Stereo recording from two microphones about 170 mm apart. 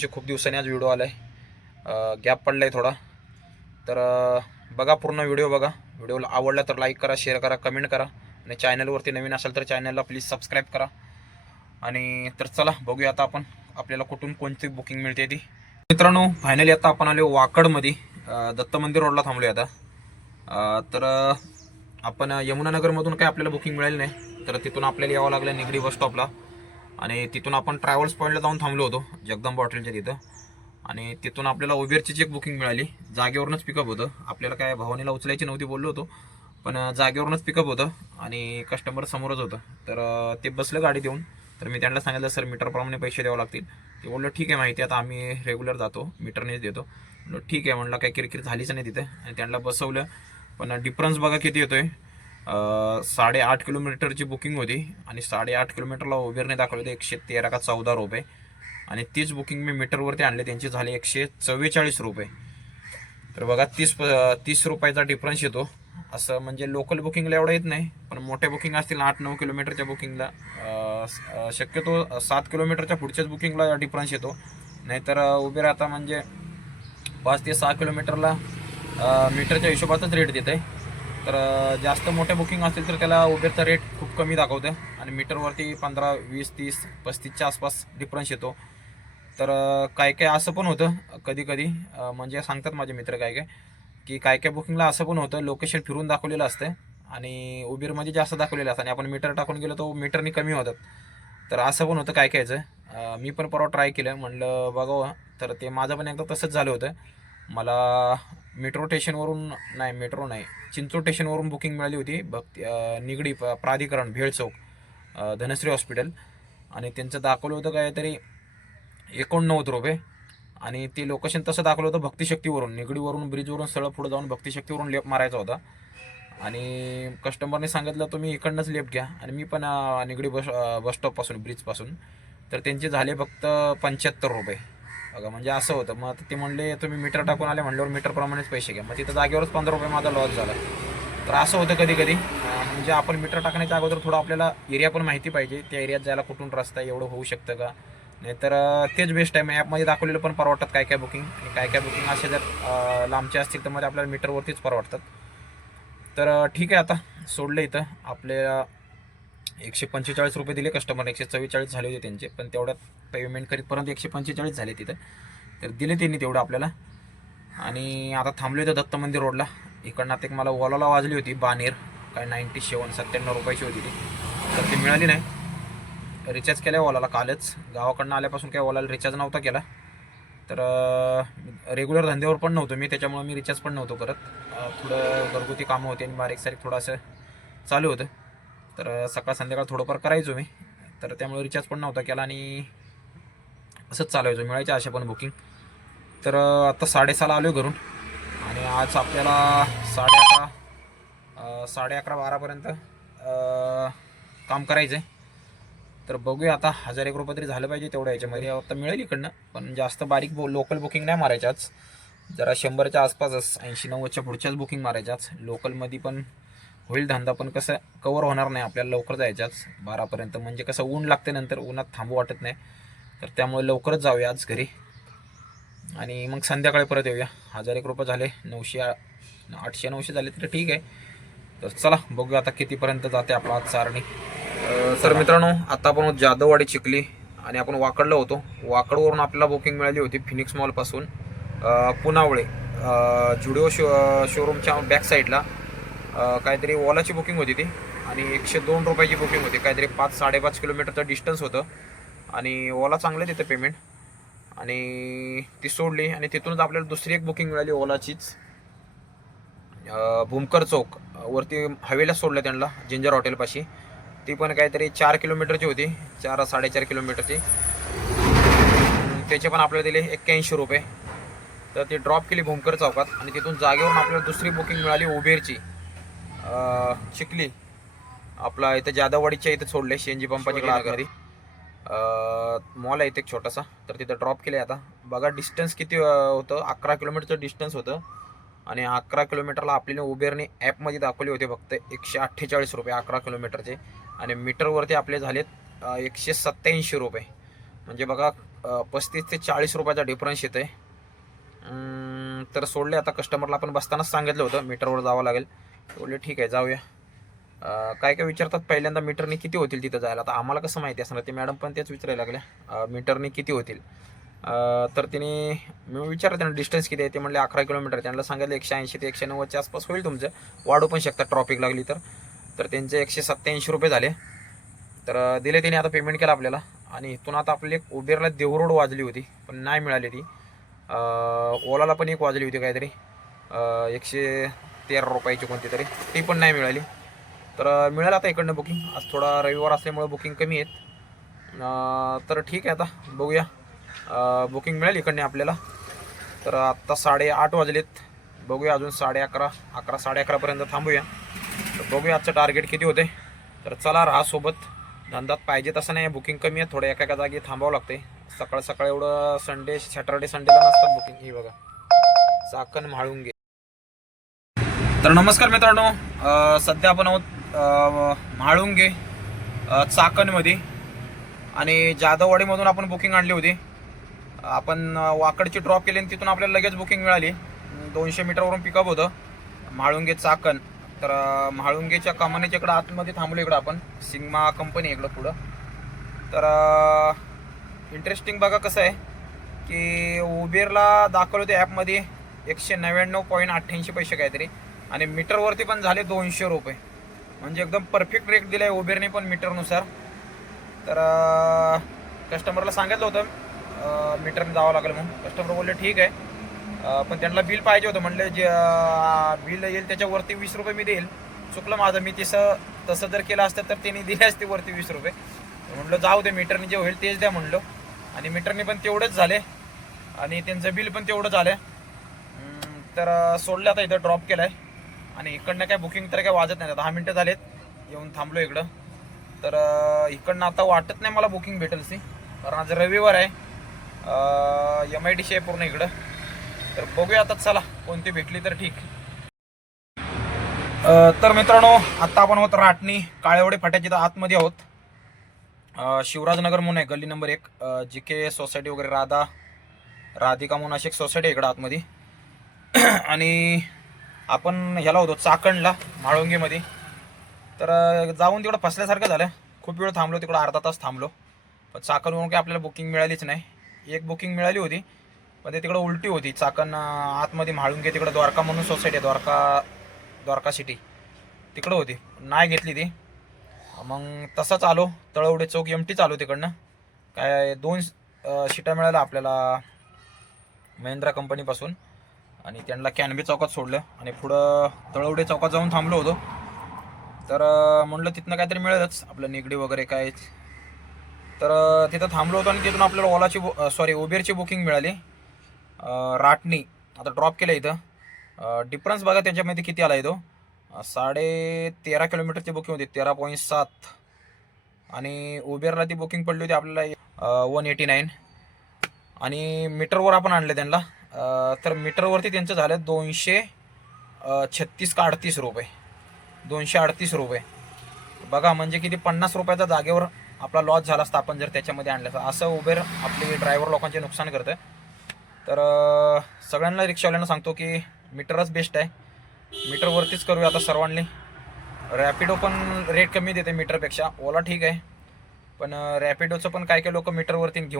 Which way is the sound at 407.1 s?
Centre (ahead or behind).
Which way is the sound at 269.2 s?
5° left (ahead or behind).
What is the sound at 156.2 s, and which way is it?
A man's voice, centre (ahead or behind).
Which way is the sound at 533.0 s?
Centre (ahead or behind).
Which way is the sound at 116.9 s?
Centre (ahead or behind).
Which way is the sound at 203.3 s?
5° right (ahead or behind).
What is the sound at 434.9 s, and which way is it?
Speech, centre (ahead or behind).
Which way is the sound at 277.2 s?
10° right (ahead or behind).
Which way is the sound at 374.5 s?
5° left (ahead or behind).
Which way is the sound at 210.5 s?
5° right (ahead or behind).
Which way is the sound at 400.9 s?
5° left (ahead or behind).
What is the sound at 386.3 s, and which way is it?
A man's voice, centre (ahead or behind).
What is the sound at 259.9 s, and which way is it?
Speech, centre (ahead or behind).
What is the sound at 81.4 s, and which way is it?
Speech, 35° right (ahead or behind).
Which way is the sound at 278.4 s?
Centre (ahead or behind).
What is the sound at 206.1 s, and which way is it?
A man's voice, centre (ahead or behind).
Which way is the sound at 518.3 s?
5° left (ahead or behind).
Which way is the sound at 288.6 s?
Centre (ahead or behind).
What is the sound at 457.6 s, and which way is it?
A man's voice, centre (ahead or behind).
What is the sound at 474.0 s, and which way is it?
Speech, 10° left (ahead or behind).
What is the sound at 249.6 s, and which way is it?
Speech, 5° left (ahead or behind).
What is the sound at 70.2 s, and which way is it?
Speech, centre (ahead or behind).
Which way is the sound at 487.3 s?
Centre (ahead or behind).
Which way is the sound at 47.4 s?
Centre (ahead or behind).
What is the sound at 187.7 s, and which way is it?
A man's voice, centre (ahead or behind).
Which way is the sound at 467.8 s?
Centre (ahead or behind).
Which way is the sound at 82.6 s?
Centre (ahead or behind).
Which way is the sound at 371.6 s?
5° left (ahead or behind).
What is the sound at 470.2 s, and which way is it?
Speech, 5° left (ahead or behind).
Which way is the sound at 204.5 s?
Centre (ahead or behind).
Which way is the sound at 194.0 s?
Centre (ahead or behind).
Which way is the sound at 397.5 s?
Centre (ahead or behind).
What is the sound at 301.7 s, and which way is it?
Speech, centre (ahead or behind).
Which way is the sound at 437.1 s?
Centre (ahead or behind).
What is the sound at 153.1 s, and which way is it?
A man's voice, centre (ahead or behind).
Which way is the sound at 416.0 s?
Centre (ahead or behind).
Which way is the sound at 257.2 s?
5° right (ahead or behind).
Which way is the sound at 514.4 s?
Centre (ahead or behind).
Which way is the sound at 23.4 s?
Centre (ahead or behind).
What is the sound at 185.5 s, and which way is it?
Speech, centre (ahead or behind).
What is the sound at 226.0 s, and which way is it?
Speech, centre (ahead or behind).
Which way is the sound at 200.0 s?
Centre (ahead or behind).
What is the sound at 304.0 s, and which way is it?
Speech, centre (ahead or behind).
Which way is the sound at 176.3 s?
Centre (ahead or behind).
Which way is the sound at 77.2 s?
Centre (ahead or behind).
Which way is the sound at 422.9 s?
Centre (ahead or behind).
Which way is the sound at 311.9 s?
15° right (ahead or behind).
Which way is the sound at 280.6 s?
Centre (ahead or behind).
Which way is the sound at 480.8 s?
5° left (ahead or behind).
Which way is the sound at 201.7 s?
Centre (ahead or behind).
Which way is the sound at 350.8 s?
Centre (ahead or behind).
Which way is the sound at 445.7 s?
Centre (ahead or behind).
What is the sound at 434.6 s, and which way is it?
Speech, 15° right (ahead or behind).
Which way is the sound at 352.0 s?
Centre (ahead or behind).